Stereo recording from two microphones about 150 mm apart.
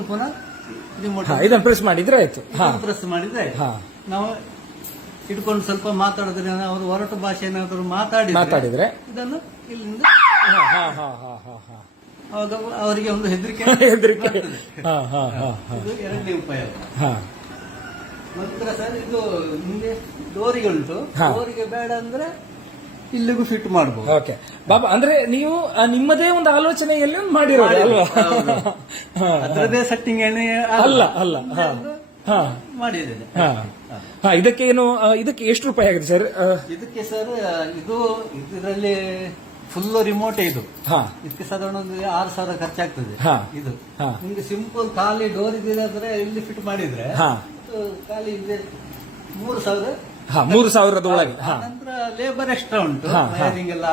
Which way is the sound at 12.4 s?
10° right (ahead or behind).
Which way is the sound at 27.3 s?
35° right (ahead or behind).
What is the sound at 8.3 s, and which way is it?
A man's voice, 30° right (ahead or behind).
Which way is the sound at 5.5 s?
10° right (ahead or behind).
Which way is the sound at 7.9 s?
10° right (ahead or behind).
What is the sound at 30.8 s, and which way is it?
A man's voice, 35° right (ahead or behind).